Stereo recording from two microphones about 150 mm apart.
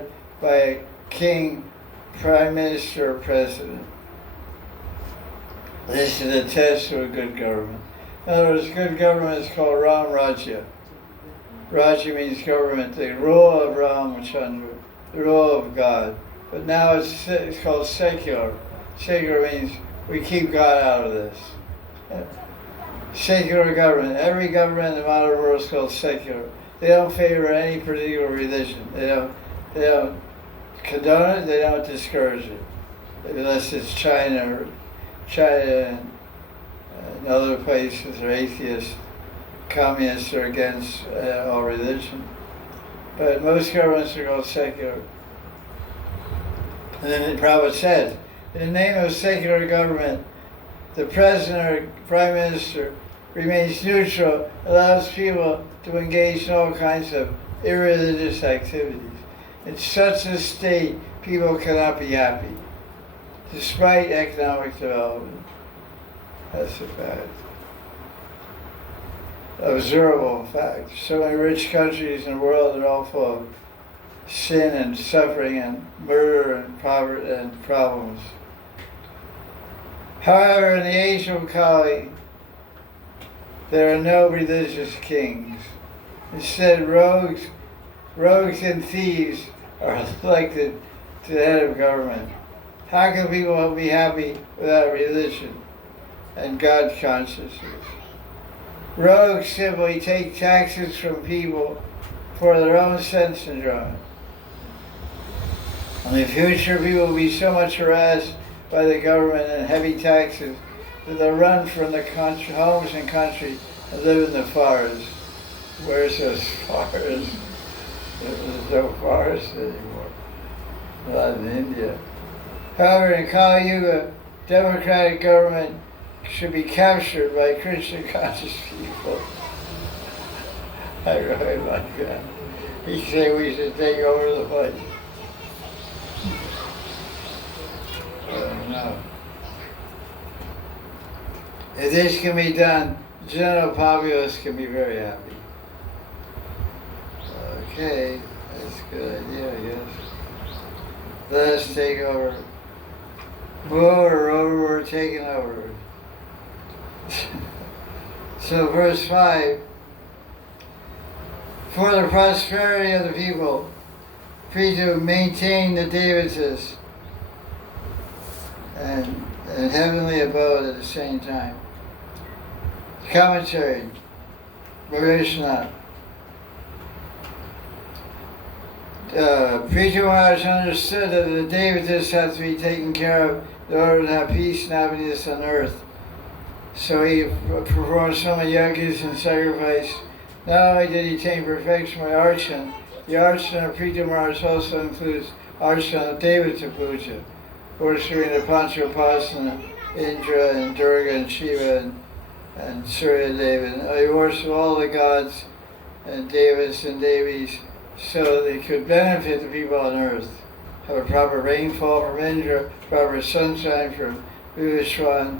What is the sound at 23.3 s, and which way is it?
Speech, 50° left (ahead or behind).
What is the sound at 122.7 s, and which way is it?
A man's voice, 45° left (ahead or behind).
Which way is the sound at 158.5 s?
50° left (ahead or behind).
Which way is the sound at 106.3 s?
65° left (ahead or behind).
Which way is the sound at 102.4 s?
55° left (ahead or behind).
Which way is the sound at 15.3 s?
45° left (ahead or behind).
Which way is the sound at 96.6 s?
50° left (ahead or behind).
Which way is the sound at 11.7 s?
50° left (ahead or behind).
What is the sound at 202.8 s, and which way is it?
Speech, 45° left (ahead or behind).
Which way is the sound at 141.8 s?
45° left (ahead or behind).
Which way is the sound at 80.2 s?
50° left (ahead or behind).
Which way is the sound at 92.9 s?
50° left (ahead or behind).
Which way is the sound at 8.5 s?
45° left (ahead or behind).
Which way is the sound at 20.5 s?
50° left (ahead or behind).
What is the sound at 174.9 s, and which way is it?
A man's voice, 50° left (ahead or behind).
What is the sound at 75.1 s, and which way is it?
A man's voice, 65° left (ahead or behind).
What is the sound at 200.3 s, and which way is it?
Speech, 60° left (ahead or behind).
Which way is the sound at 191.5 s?
45° left (ahead or behind).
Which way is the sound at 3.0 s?
65° left (ahead or behind).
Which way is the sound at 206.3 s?
50° left (ahead or behind).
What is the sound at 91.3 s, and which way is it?
Speech, 60° left (ahead or behind).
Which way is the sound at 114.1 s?
60° left (ahead or behind).